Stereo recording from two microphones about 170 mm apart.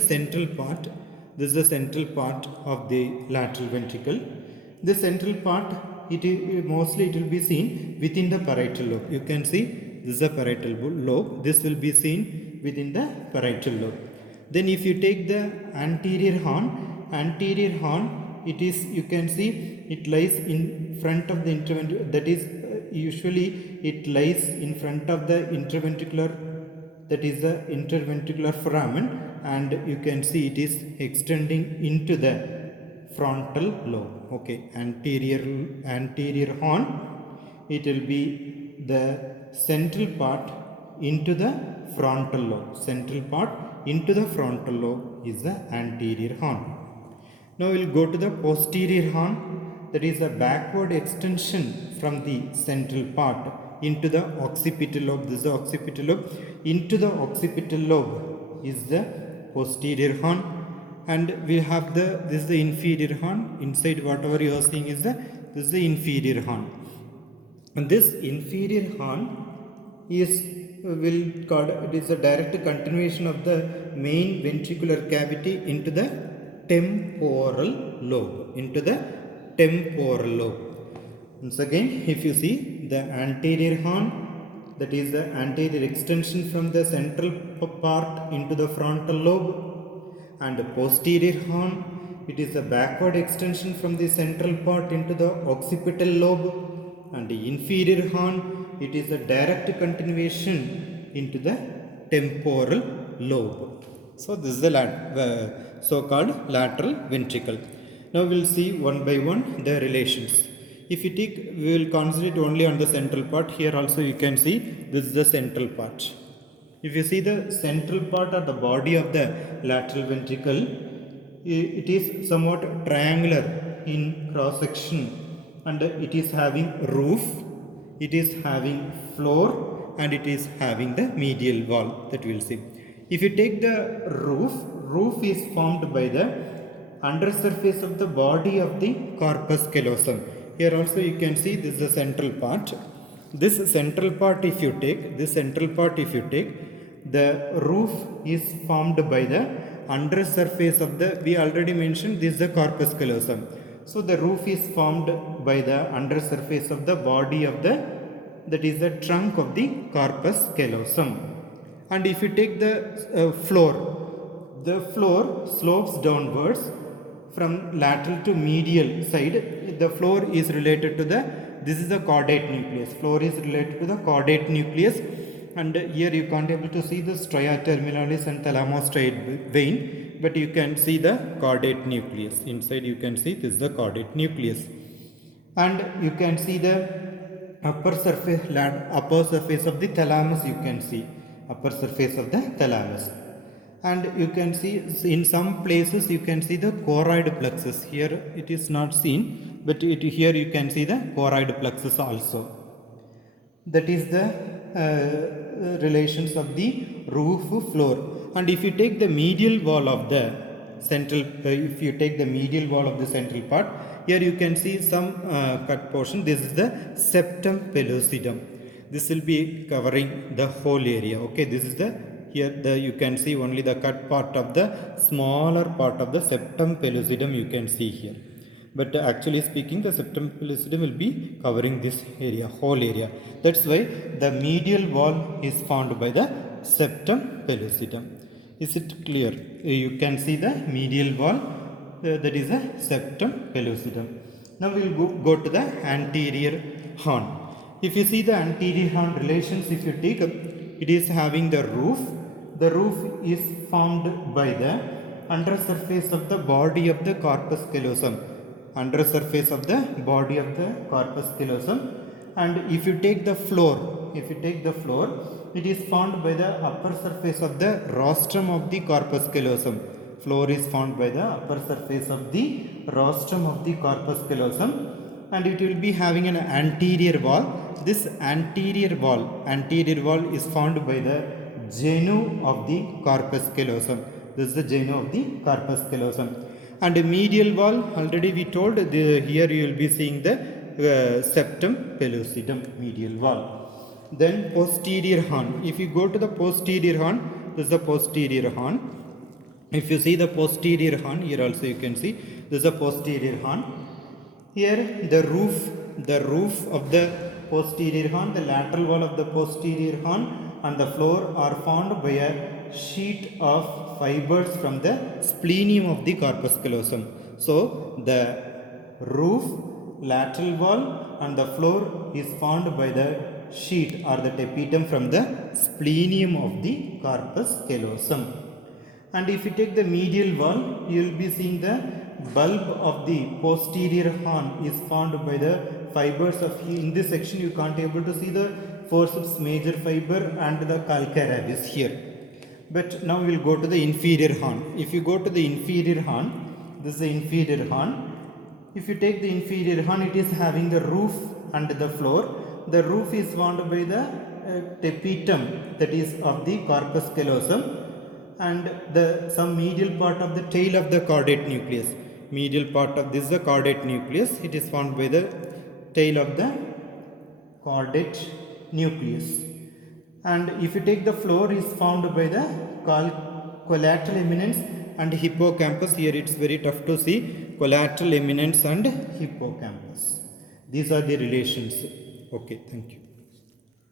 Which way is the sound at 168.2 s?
55° left (ahead or behind).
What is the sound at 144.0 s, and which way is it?
A man's voice, 40° left (ahead or behind).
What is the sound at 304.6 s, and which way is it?
A man's voice, 55° left (ahead or behind).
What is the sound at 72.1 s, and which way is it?
A man's voice, 60° left (ahead or behind).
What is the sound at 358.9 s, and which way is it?
A man's voice, 60° left (ahead or behind).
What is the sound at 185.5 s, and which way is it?
A man's voice, 55° left (ahead or behind).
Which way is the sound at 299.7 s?
40° left (ahead or behind).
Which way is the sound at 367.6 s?
60° left (ahead or behind).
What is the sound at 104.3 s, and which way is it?
A man's voice, 45° left (ahead or behind).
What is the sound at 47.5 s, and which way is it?
A man's voice, 50° left (ahead or behind).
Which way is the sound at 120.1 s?
60° left (ahead or behind).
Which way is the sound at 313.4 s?
55° left (ahead or behind).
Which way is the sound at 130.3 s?
45° left (ahead or behind).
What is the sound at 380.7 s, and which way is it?
Speech, 60° left (ahead or behind).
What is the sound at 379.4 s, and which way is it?
Speech, 60° left (ahead or behind).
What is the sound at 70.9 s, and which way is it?
Speech, 60° left (ahead or behind).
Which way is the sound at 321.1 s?
55° left (ahead or behind).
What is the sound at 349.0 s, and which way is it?
A man's voice, 55° left (ahead or behind).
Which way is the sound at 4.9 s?
55° left (ahead or behind).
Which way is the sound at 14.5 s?
45° left (ahead or behind).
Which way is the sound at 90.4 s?
55° left (ahead or behind).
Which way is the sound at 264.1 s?
55° left (ahead or behind).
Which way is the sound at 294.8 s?
45° left (ahead or behind).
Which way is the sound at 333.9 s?
55° left (ahead or behind).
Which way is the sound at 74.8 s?
55° left (ahead or behind).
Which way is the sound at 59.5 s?
50° left (ahead or behind).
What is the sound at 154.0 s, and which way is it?
A man's voice, 60° left (ahead or behind).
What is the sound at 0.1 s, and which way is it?
A man's voice, 45° left (ahead or behind).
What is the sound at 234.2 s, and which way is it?
A man's voice, 50° left (ahead or behind).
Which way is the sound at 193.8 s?
55° left (ahead or behind).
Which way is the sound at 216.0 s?
50° left (ahead or behind).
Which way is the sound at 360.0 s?
60° left (ahead or behind).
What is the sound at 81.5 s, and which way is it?
A man's voice, 55° left (ahead or behind).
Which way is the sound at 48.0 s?
50° left (ahead or behind).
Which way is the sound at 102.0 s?
55° left (ahead or behind).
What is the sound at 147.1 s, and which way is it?
A man's voice, 55° left (ahead or behind).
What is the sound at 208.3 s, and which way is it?
A man's voice, 35° left (ahead or behind).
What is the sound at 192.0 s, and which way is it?
Speech, 55° left (ahead or behind).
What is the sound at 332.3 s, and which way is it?
A man's voice, 55° left (ahead or behind).